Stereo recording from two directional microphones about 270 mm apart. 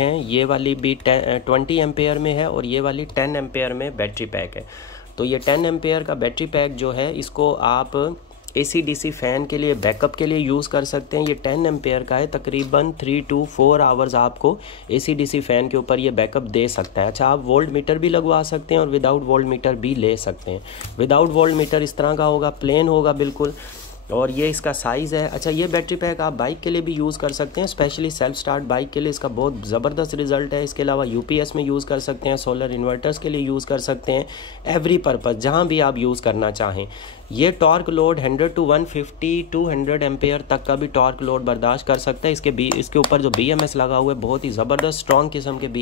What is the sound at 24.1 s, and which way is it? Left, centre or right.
Speech, centre.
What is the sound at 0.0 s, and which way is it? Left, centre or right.
Speech, centre.